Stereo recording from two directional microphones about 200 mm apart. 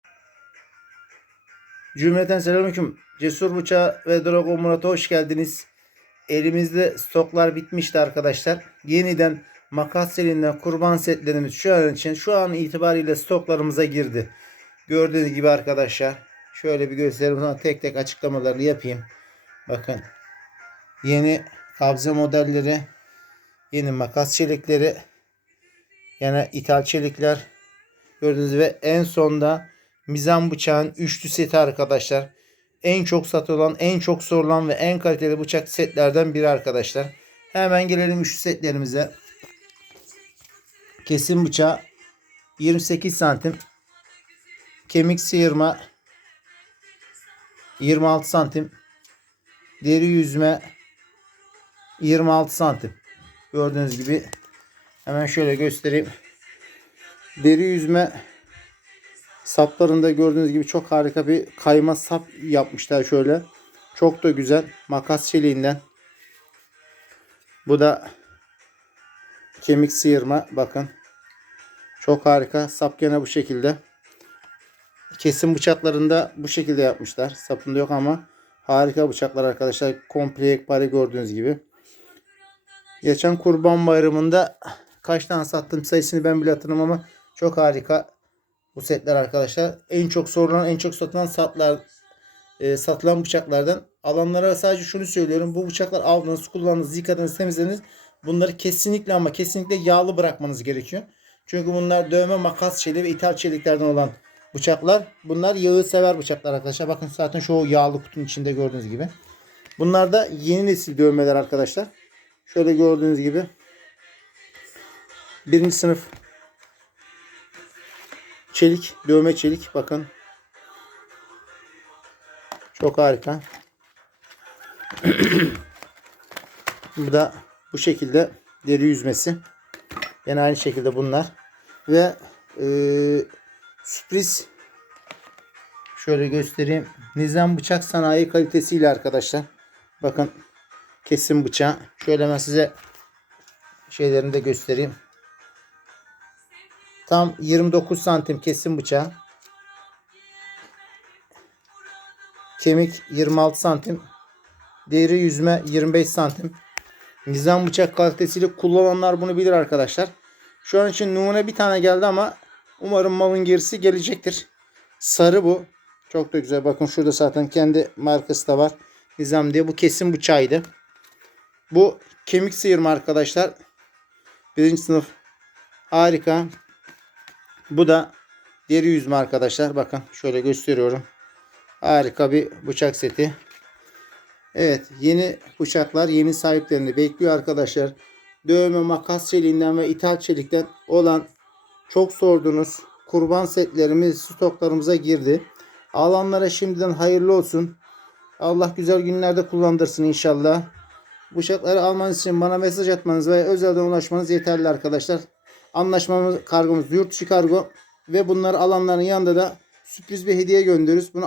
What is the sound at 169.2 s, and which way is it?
A man's voice, 5° left (ahead or behind).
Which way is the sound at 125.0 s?
10° left (ahead or behind).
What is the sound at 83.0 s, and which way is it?
Speech, 15° left (ahead or behind).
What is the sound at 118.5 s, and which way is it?
Speech, 15° left (ahead or behind).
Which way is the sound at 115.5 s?
15° left (ahead or behind).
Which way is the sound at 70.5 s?
15° left (ahead or behind).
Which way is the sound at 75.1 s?
Centre (ahead or behind).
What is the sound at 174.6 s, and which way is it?
A man's voice, centre (ahead or behind).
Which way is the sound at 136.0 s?
10° left (ahead or behind).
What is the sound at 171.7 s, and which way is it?
A man's voice, centre (ahead or behind).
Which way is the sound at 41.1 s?
20° left (ahead or behind).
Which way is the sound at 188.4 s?
20° left (ahead or behind).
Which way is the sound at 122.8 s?
15° left (ahead or behind).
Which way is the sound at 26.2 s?
10° left (ahead or behind).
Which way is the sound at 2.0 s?
10° left (ahead or behind).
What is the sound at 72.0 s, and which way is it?
Speech, 10° left (ahead or behind).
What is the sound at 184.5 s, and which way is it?
Speech, 15° left (ahead or behind).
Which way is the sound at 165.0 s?
5° left (ahead or behind).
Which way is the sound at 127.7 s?
15° left (ahead or behind).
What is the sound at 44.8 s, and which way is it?
Speech, 15° left (ahead or behind).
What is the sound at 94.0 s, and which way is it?
Speech, 30° left (ahead or behind).